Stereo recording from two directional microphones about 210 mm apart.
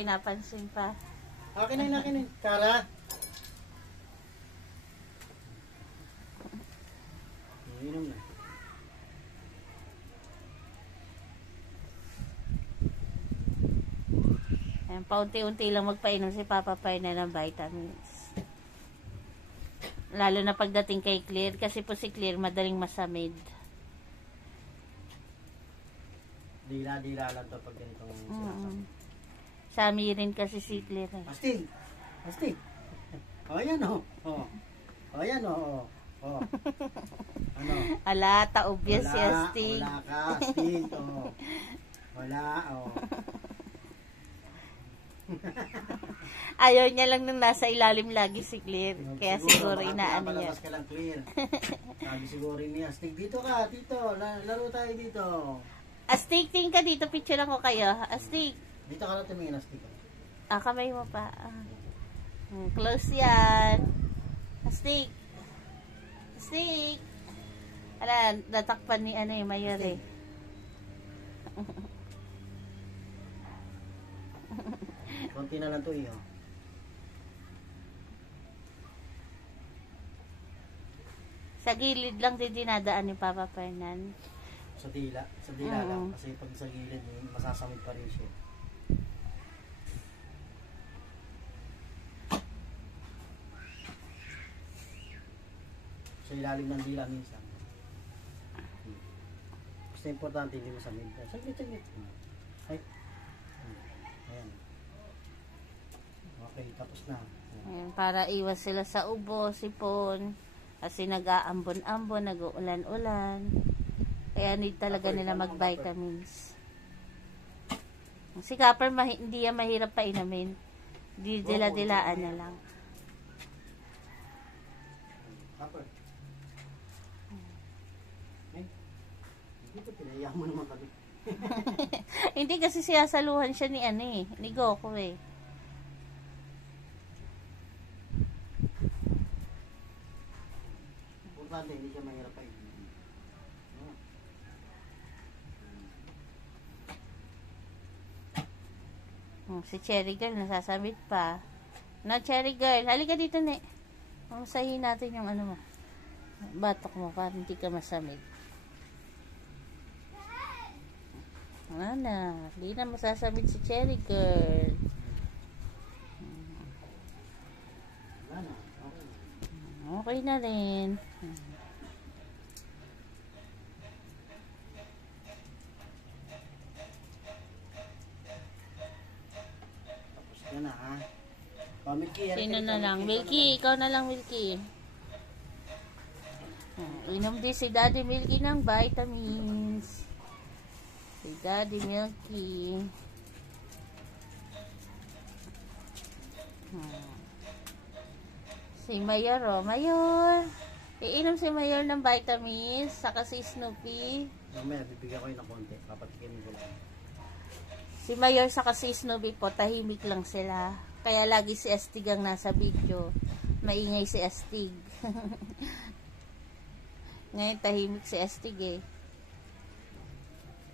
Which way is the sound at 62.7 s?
10° left (ahead or behind).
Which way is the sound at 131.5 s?
10° left (ahead or behind).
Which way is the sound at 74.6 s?
10° left (ahead or behind).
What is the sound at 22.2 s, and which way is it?
A woman's voice, 5° left (ahead or behind).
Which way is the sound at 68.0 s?
10° left (ahead or behind).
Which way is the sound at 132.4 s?
15° left (ahead or behind).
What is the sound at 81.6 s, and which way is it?
A woman's voice, 10° left (ahead or behind).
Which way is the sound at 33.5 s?
10° right (ahead or behind).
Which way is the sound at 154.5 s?
15° left (ahead or behind).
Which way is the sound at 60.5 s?
10° left (ahead or behind).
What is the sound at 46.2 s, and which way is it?
A woman's voice, 10° left (ahead or behind).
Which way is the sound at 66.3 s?
15° left (ahead or behind).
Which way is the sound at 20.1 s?
10° left (ahead or behind).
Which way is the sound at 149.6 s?
10° left (ahead or behind).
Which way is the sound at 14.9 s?
10° left (ahead or behind).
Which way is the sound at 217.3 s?
15° left (ahead or behind).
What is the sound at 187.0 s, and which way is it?
A woman's voice, 15° left (ahead or behind).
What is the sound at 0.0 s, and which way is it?
A woman's voice, 20° left (ahead or behind).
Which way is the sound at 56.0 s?
10° left (ahead or behind).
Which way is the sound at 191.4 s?
15° left (ahead or behind).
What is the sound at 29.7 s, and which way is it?
A woman's voice, 10° left (ahead or behind).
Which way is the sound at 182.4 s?
25° left (ahead or behind).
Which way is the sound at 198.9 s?
15° left (ahead or behind).